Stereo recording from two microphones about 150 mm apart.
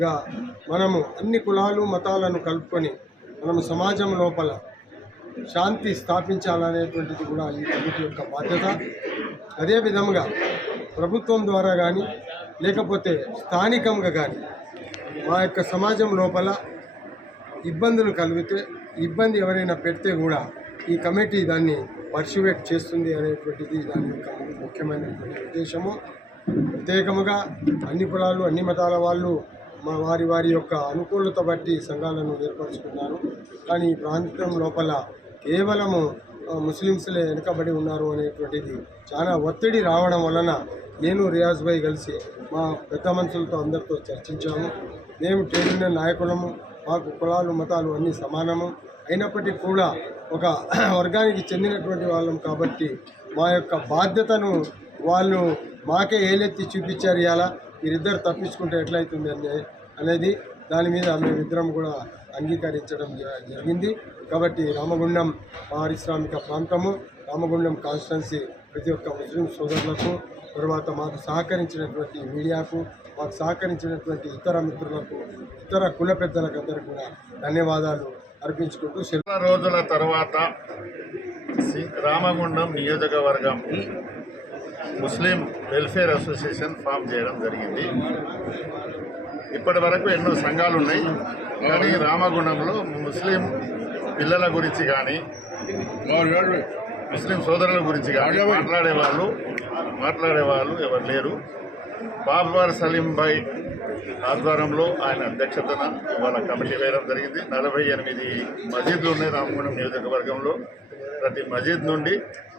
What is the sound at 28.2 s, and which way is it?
A man's voice, centre (ahead or behind).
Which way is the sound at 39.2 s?
Centre (ahead or behind).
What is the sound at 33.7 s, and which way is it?
A man's voice, centre (ahead or behind).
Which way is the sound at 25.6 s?
35° left (ahead or behind).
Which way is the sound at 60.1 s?
Centre (ahead or behind).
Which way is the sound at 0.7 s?
Centre (ahead or behind).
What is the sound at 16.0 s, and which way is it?
A man's voice, 15° left (ahead or behind).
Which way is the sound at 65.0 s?
Centre (ahead or behind).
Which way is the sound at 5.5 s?
5° right (ahead or behind).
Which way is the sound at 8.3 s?
5° right (ahead or behind).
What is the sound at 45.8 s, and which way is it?
A man's voice, 5° right (ahead or behind).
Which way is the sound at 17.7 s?
30° left (ahead or behind).